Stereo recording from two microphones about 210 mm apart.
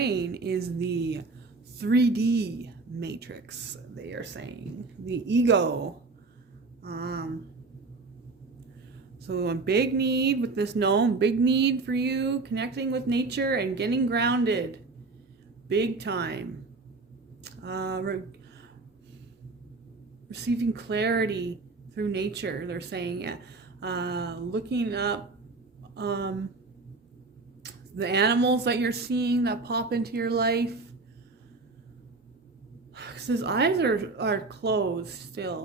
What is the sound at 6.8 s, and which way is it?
Speech, 50° right (ahead or behind).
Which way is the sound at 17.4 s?
50° right (ahead or behind).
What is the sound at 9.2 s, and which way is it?
Speech, 50° right (ahead or behind).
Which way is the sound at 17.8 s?
50° right (ahead or behind).